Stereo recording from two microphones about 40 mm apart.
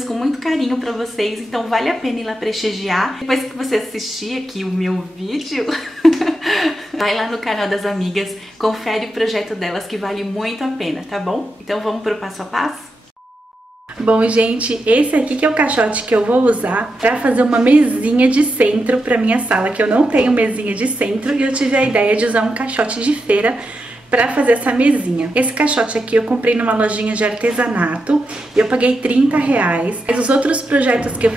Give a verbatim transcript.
com muito carinho pra vocês, então vale a pena ir lá prestigiar. Depois que você assistir aqui o meu vídeo, vai lá no canal das amigas, confere o projeto delas que vale muito a pena, tá bom? Então vamos pro passo a passo? Bom, gente, esse aqui que é o caixote que eu vou usar pra fazer uma mesinha de centro pra minha sala, que eu não tenho mesinha de centro e eu tive a ideia de usar um caixote de feira pra fazer essa mesinha. Esse caixote aqui eu comprei numa lojinha de artesanato e eu paguei trinta reais. Mas os outros projetos que eu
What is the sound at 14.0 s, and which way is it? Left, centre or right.
A woman's voice, right.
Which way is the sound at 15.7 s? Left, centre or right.
Right.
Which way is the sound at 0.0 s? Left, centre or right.
Centre.